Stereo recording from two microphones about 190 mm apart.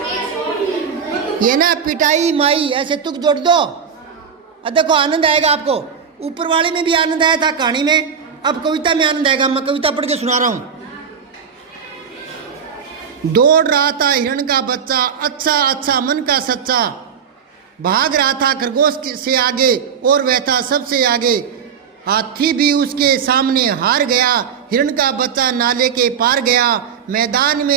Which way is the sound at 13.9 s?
50° right (ahead or behind).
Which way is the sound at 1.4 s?
45° right (ahead or behind).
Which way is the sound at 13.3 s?
50° right (ahead or behind).